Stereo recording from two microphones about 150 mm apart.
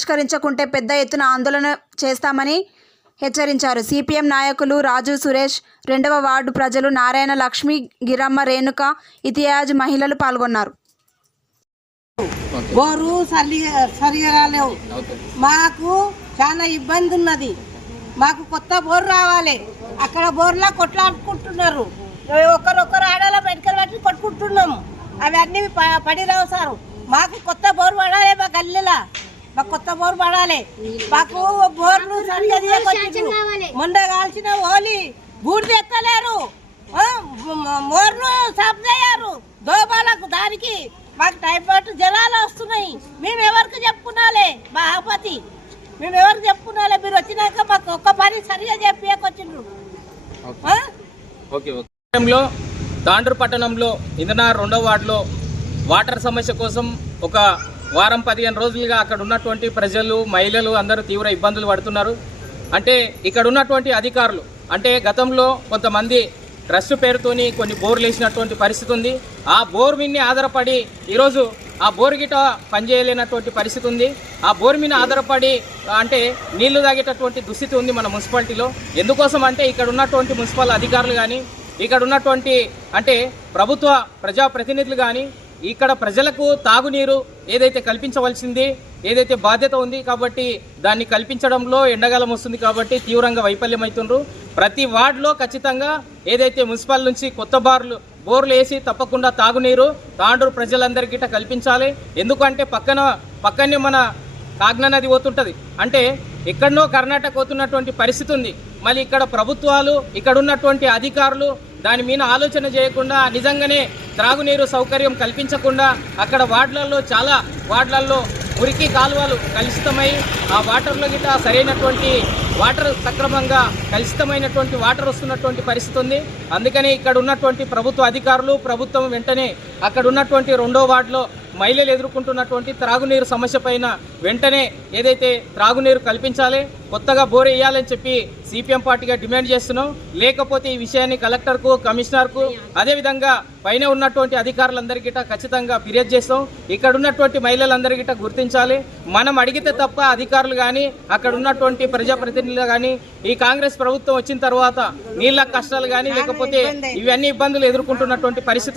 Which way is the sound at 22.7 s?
10° right (ahead or behind).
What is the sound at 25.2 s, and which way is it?
Speech, 15° right (ahead or behind).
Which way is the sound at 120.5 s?
Centre (ahead or behind).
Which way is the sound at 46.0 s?
10° right (ahead or behind).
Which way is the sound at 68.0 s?
Centre (ahead or behind).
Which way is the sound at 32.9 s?
80° left.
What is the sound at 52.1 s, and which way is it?
Speech, 5° right (ahead or behind).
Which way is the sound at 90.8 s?
Centre (ahead or behind).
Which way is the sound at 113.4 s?
Centre (ahead or behind).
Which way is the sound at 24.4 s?
15° right (ahead or behind).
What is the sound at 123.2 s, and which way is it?
A man's voice, centre (ahead or behind).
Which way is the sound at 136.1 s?
Centre (ahead or behind).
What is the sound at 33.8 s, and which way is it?
Speech, 10° right (ahead or behind).